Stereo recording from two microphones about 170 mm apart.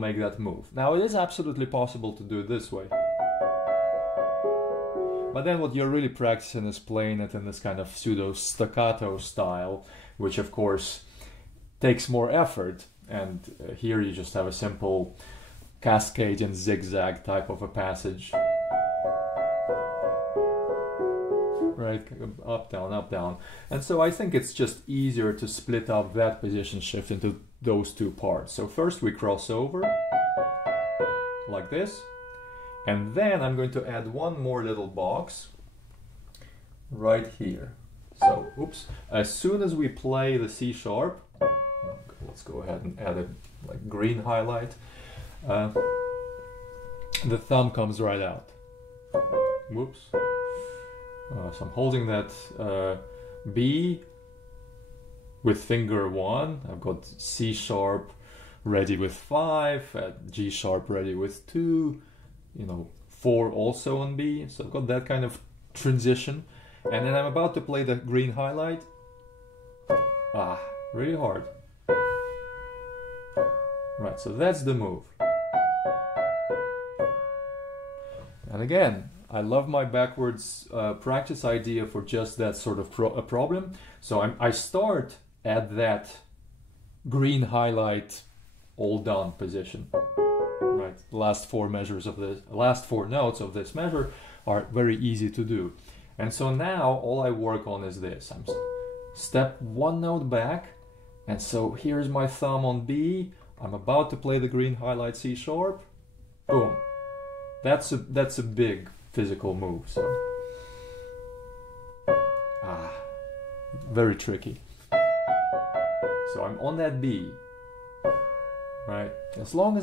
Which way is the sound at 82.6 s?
30° left (ahead or behind).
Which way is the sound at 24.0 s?
30° left (ahead or behind).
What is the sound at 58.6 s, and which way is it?
Speech, 40° left (ahead or behind).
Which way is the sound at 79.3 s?
35° left (ahead or behind).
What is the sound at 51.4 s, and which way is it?
Speech, 40° left (ahead or behind).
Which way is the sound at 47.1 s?
40° left (ahead or behind).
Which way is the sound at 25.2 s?
10° left (ahead or behind).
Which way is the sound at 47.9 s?
45° left (ahead or behind).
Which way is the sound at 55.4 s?
40° left (ahead or behind).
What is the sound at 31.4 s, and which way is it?
Speech, 40° left (ahead or behind).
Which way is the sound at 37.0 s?
5° left (ahead or behind).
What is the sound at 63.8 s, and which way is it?
Speech, 40° left (ahead or behind).